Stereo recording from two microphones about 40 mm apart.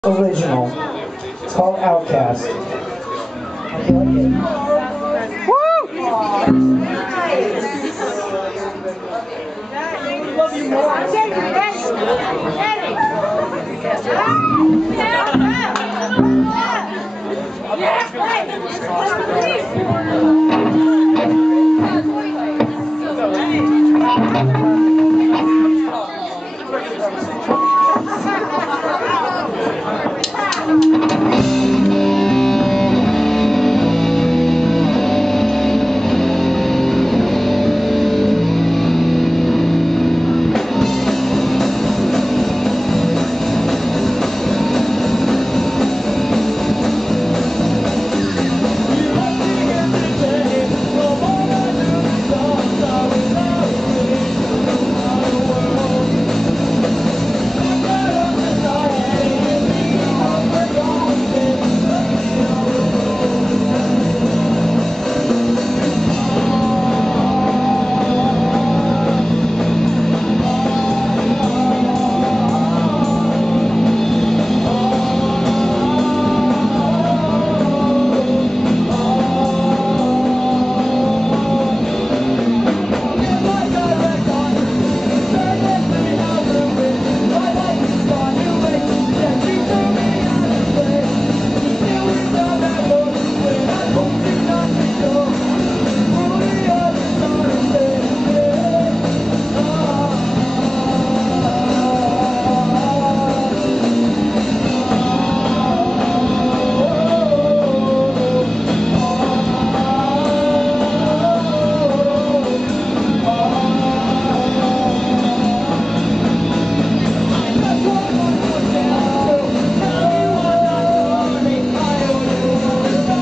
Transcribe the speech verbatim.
original. It's called Outcast. I feel like it. Woo! Love you more.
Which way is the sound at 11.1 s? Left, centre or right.
Centre.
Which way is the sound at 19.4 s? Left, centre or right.
Centre.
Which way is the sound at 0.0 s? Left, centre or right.
Centre.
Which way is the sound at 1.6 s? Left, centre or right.
Centre.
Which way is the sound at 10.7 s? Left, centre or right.
Centre.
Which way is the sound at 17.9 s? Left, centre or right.
Left.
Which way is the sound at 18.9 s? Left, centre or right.
Centre.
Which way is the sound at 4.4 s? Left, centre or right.
Centre.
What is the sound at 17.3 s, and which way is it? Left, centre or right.
Chatter, centre.